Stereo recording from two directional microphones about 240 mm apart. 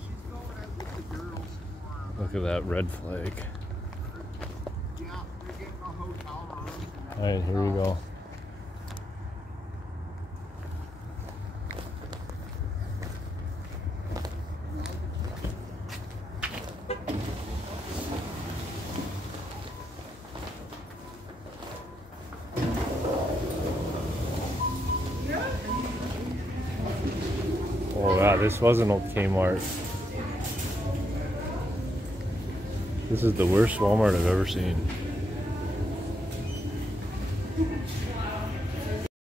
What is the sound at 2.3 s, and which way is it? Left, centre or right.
Speech, centre.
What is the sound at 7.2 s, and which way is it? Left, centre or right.
Speech, centre.